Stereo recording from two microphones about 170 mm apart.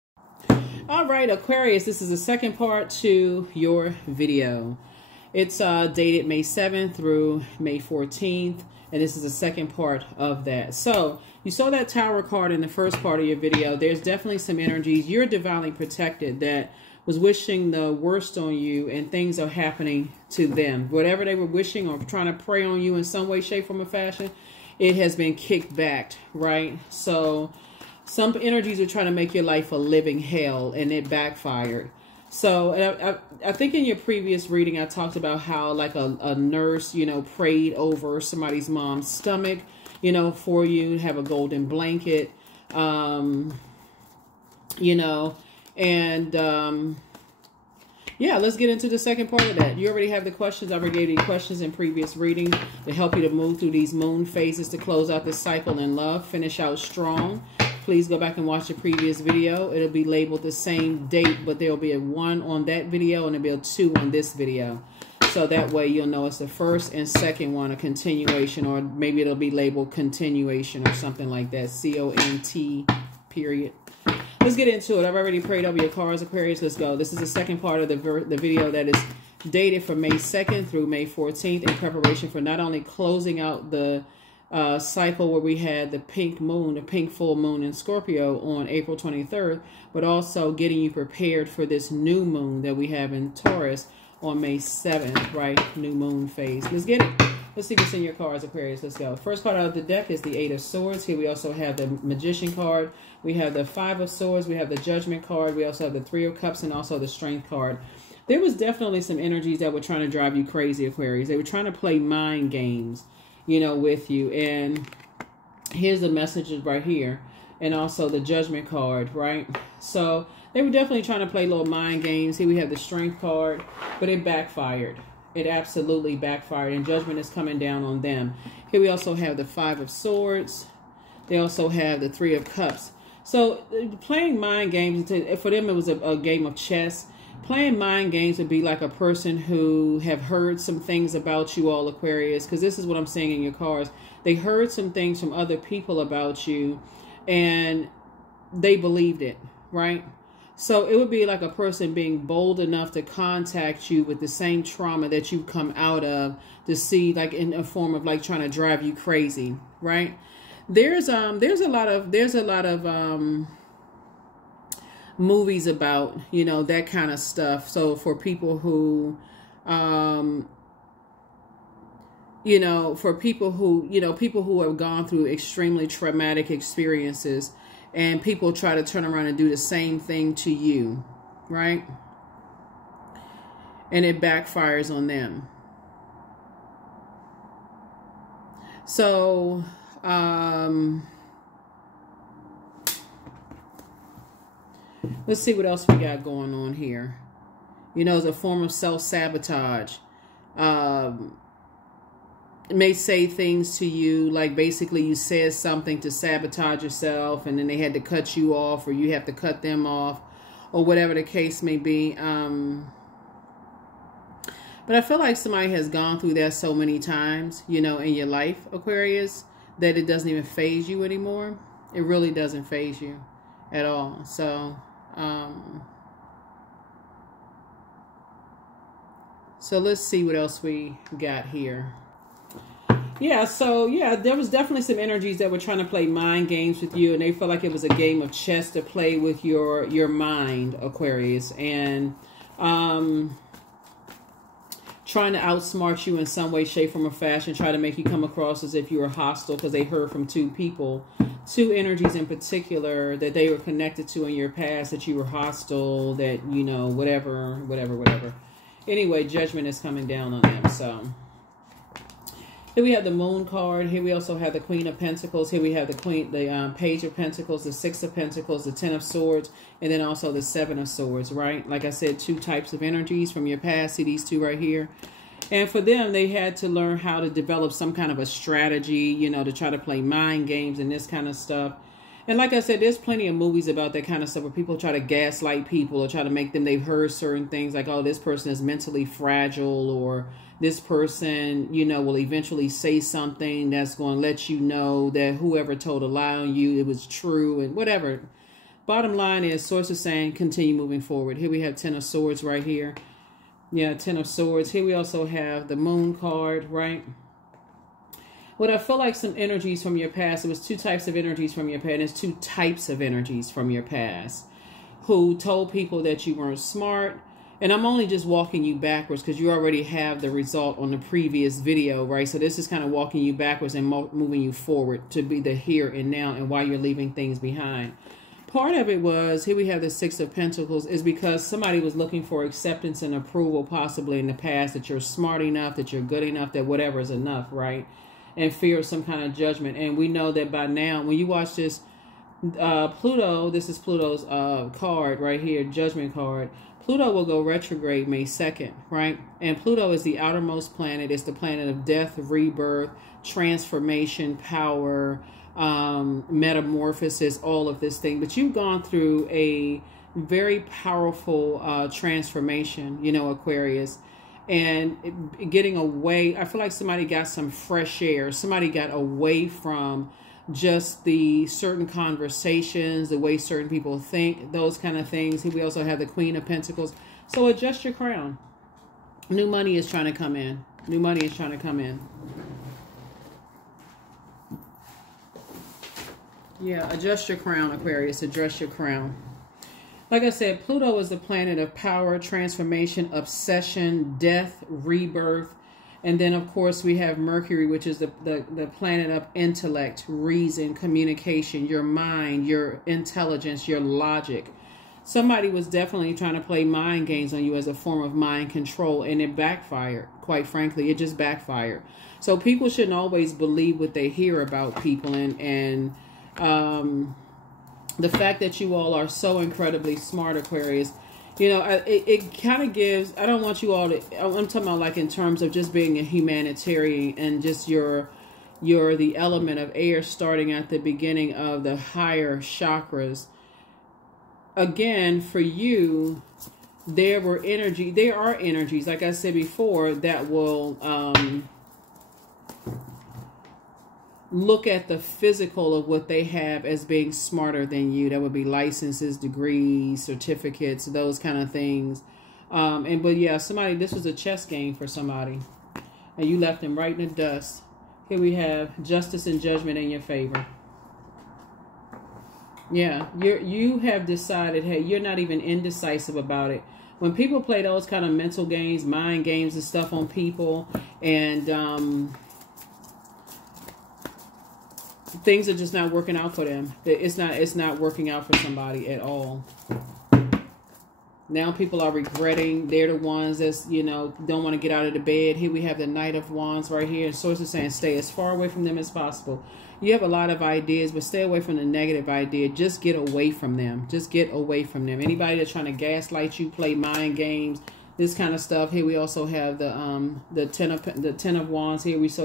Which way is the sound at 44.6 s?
45° left (ahead or behind).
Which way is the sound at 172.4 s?
55° left (ahead or behind).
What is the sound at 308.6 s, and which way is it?
Speech, 45° left (ahead or behind).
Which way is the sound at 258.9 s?
45° left (ahead or behind).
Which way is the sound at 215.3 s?
55° left (ahead or behind).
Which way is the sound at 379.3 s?
50° left (ahead or behind).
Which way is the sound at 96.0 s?
45° left (ahead or behind).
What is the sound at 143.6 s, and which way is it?
A woman's voice, 45° left (ahead or behind).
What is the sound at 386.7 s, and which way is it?
Speech, 75° left (ahead or behind).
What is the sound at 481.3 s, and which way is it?
Speech, 45° left (ahead or behind).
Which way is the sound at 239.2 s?
45° left (ahead or behind).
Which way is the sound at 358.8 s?
45° left (ahead or behind).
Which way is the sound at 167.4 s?
55° left (ahead or behind).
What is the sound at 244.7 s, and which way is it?
Speech, 45° left (ahead or behind).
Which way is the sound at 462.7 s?
50° left (ahead or behind).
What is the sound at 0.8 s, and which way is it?
Speech, 45° left (ahead or behind).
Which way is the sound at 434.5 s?
50° left (ahead or behind).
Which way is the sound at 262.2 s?
45° left (ahead or behind).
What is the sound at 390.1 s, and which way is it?
A woman's voice, 55° left (ahead or behind).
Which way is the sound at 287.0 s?
50° left (ahead or behind).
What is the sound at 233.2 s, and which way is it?
A woman's voice, 40° left (ahead or behind).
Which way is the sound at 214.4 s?
55° left (ahead or behind).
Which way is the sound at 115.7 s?
40° left (ahead or behind).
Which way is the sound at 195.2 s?
45° left (ahead or behind).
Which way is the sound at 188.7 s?
55° left (ahead or behind).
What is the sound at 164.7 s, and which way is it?
Speech, 55° left (ahead or behind).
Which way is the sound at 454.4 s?
45° left (ahead or behind).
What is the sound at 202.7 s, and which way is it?
Speech, 55° left (ahead or behind).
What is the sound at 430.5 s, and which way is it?
Speech, 50° left (ahead or behind).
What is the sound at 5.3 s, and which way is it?
Speech, 45° left (ahead or behind).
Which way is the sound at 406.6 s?
45° left (ahead or behind).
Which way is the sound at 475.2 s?
50° left (ahead or behind).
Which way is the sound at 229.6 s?
55° left (ahead or behind).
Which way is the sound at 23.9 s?
45° left (ahead or behind).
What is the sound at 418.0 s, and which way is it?
Speech, 45° left (ahead or behind).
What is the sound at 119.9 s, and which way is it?
Speech, 40° left (ahead or behind).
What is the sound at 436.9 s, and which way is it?
Speech, 50° left (ahead or behind).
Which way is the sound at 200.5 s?
55° left (ahead or behind).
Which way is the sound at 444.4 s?
45° left (ahead or behind).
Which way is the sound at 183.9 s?
60° left (ahead or behind).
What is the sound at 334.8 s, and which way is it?
Speech, 45° left (ahead or behind).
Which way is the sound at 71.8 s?
45° left (ahead or behind).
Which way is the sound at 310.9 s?
45° left (ahead or behind).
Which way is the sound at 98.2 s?
45° left (ahead or behind).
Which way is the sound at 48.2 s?
45° left (ahead or behind).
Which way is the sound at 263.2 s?
40° left (ahead or behind).